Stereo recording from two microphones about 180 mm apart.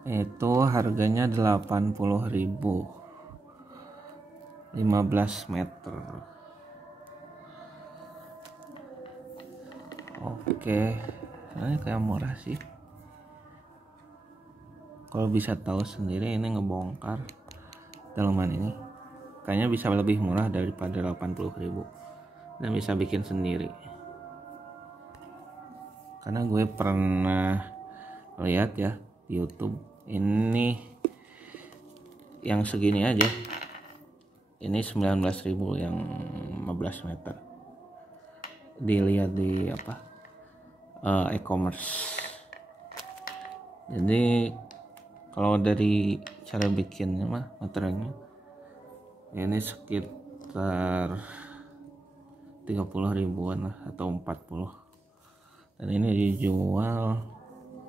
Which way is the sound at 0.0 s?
15° right (ahead or behind).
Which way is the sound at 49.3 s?
15° right (ahead or behind).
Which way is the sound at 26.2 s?
20° right (ahead or behind).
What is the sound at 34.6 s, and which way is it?
Speech, 5° left (ahead or behind).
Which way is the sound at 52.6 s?
5° right (ahead or behind).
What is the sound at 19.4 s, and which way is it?
Speech, 10° right (ahead or behind).